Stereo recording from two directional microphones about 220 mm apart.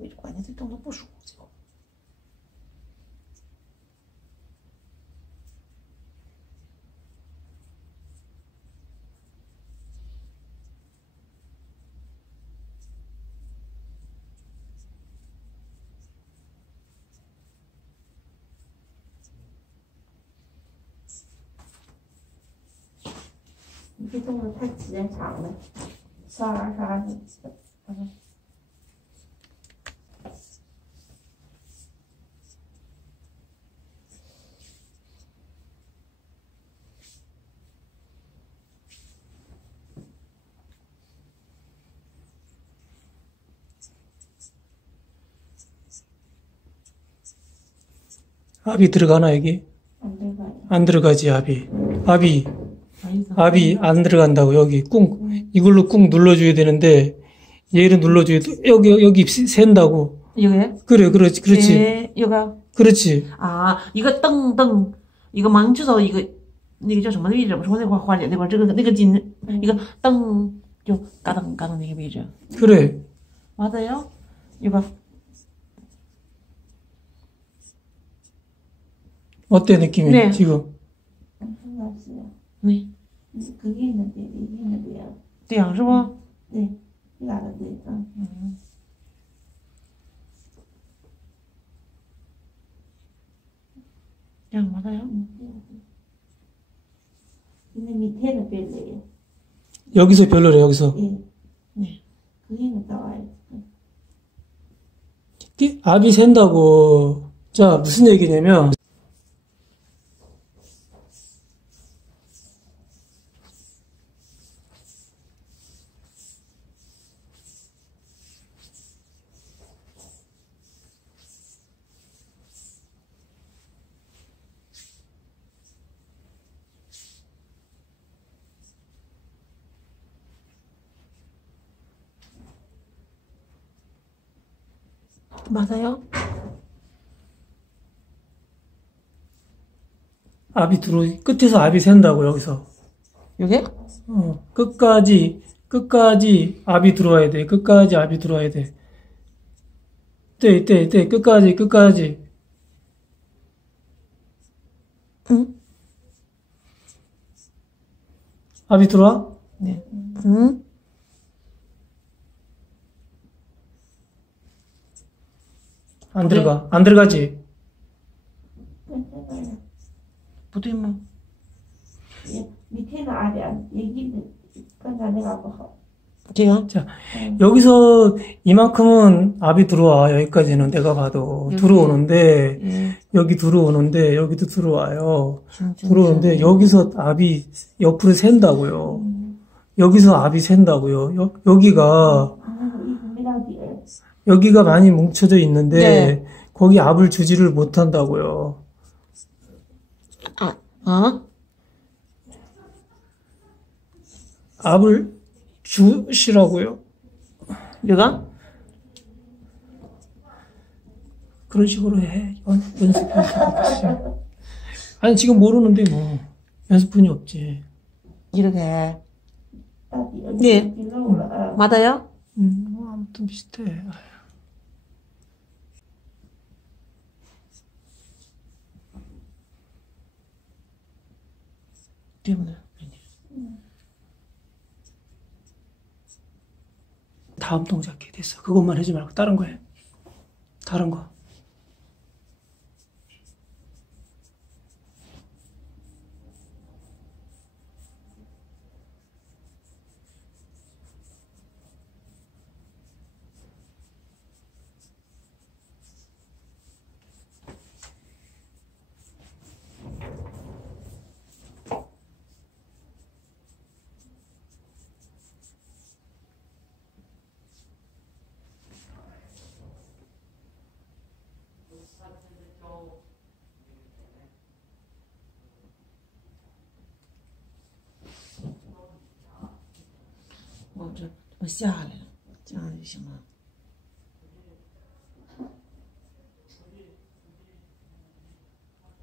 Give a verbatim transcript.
位置关键这动作不熟就。你这动作太时间长了，啥啥啥的，看看。압이 들어가나 여기? 안 들어가요. 안 들어가지 압이. 압이. 압이 안 들어간다고. 여기 꾹 이걸로 꾹 눌러줘야 되는데 얘를 눌러줘야 돼. 여기 여기 샌다고. 여기요? 그래 그렇지 그렇지. 예, 여기가. 그렇지. 아 이거 蹬蹬 이거 망쳐서 이거那个叫什么位置？我说那块花脸那块这个那个筋一个蹬就嘎噔嘎噔那个位置。그래. 맞아요. 이거. 어때 느낌이 네. 지금? 네. 그게 있는데 이게 있는데요. 对啊，是吧？对，这俩的对，嗯嗯。这样맞아요? 근데 밑에는 별로예요. 여기서 별로래 여기서. 예. 네. 그게는 나와요. 압이 샌다고. 자 무슨 얘기냐면. 맞아요? 압이 들어 끝에서 압이 샌다고 여기서. 여기? 어 끝까지 끝까지 압이 들어와야 돼. 끝까지 압이 들어와야 돼. 네, 이때 이때 끝까지 끝까지. 응? 압이 들어와? 네. 응? 안 그래? 들어가. 안 들어가지? 부대마. 밑에는 아래 안, 여기는, 그건 내가 뭐. 제가? 자, 응. 여기서 이만큼은 압이 들어와. 여기까지는 내가 봐도. 여기, 들어오는데, 예. 여기 들어오는데, 여기도 들어와요. 진짜, 들어오는데, 진짜. 여기서 압이 옆으로 샌다고요. 음. 여기서 압이 샌다고요. 여, 여기가, 여기가 많이 뭉쳐져 있는데 네. 거기 압을 주지를 못한다고요. 아, 어? 압을 주시라고요. 내가? 그런 식으로 해. 연습 아니 지금 모르는데 뭐 연습분이 없지. 이렇게. 네. 맞아요? 음, 뭐 아무튼 비슷해. 아유. 때문에 다음 동작 해. 됐어. 그것만 하지 말고 다른 거 해. 다른 거.我这我下来了，这样就行了。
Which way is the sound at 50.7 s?
Centre (ahead or behind).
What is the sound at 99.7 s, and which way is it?
Speech, 30° right (ahead or behind).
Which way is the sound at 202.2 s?
15° left (ahead or behind).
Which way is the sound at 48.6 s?
Centre (ahead or behind).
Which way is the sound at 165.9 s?
5° left (ahead or behind).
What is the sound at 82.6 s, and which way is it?
Speech, centre (ahead or behind).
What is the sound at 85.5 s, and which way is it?
Speech, 5° left (ahead or behind).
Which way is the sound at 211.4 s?
10° left (ahead or behind).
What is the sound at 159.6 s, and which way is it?
Speech, 15° left (ahead or behind).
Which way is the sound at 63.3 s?
10° left (ahead or behind).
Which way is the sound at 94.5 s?
5° left (ahead or behind).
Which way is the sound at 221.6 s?
15° left (ahead or behind).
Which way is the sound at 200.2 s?
20° left (ahead or behind).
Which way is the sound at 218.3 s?
15° left (ahead or behind).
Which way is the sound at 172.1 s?
10° left (ahead or behind).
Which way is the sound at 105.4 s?
25° right (ahead or behind).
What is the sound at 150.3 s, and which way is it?
Speech, 5° left (ahead or behind).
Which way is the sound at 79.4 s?
5° right (ahead or behind).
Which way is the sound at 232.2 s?
25° left (ahead or behind).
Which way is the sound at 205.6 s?
10° left (ahead or behind).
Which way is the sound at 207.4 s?
10° left (ahead or behind).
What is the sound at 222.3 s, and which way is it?
Whispering, 5° left (ahead or behind).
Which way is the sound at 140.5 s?
10° left (ahead or behind).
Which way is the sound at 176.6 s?
5° left (ahead or behind).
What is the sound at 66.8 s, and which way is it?
Speech, 5° left (ahead or behind).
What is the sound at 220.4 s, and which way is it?
A woman's voice, 30° left (ahead or behind).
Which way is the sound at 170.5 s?
Centre (ahead or behind).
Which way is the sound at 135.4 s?
15° left (ahead or behind).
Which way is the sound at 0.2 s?
10° left (ahead or behind).